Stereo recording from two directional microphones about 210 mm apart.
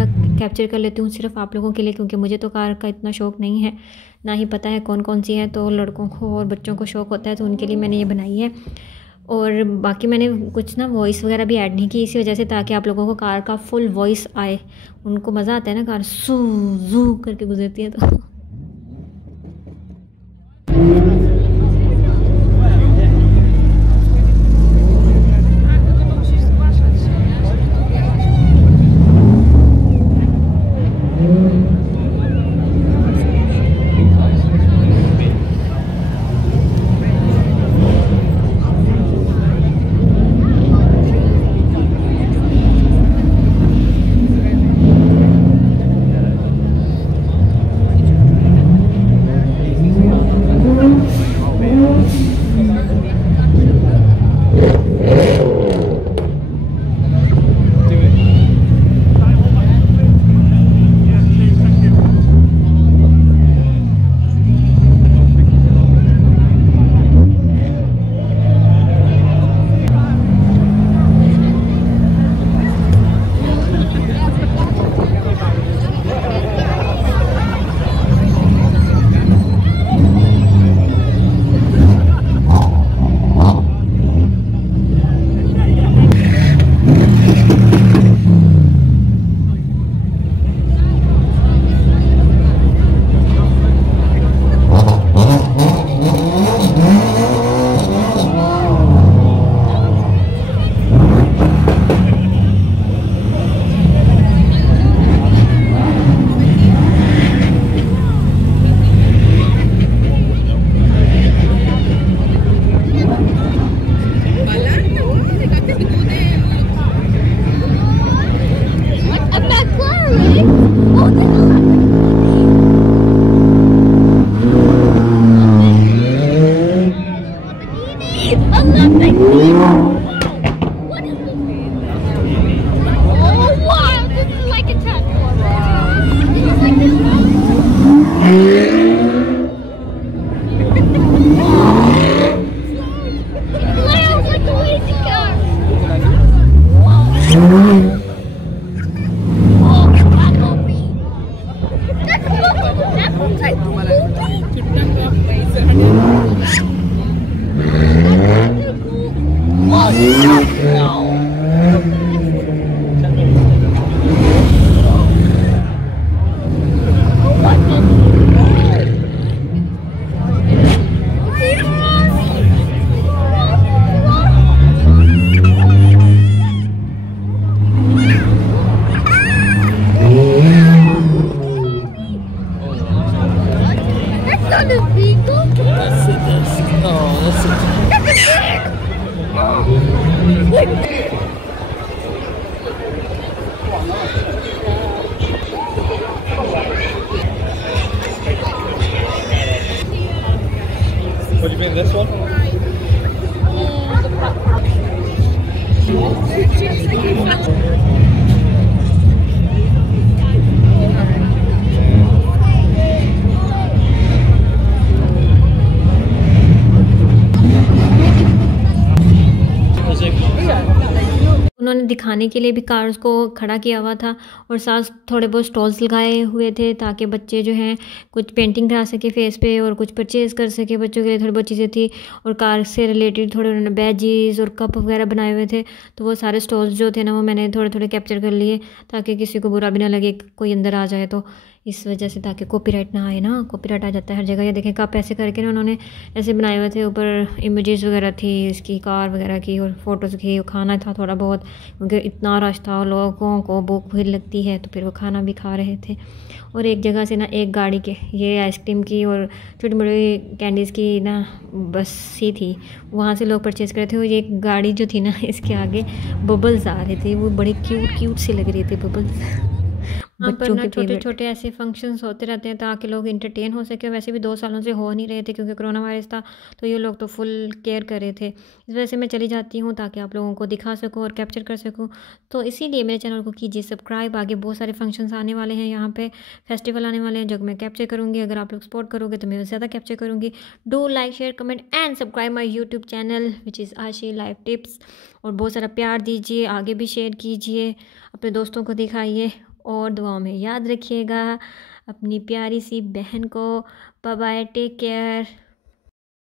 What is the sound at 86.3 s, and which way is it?
Vehicle, 50° right (ahead or behind).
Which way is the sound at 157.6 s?
50° left (ahead or behind).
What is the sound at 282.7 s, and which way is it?
A woman's voice, 40° left (ahead or behind).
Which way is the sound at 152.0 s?
50° left (ahead or behind).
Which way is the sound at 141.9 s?
45° left (ahead or behind).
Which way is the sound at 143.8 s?
25° left (ahead or behind).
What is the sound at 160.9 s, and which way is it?
Vehicle, 50° left (ahead or behind).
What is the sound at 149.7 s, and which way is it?
Vehicle, 25° left (ahead or behind).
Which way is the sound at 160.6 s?
50° left (ahead or behind).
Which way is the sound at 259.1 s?
35° left (ahead or behind).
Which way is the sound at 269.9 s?
35° left (ahead or behind).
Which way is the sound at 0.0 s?
40° left (ahead or behind).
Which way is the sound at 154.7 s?
35° right (ahead or behind).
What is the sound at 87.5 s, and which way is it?
Vehicle, 10° right (ahead or behind).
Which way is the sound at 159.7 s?
20° left (ahead or behind).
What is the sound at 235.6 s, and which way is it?
A woman's voice, 40° left (ahead or behind).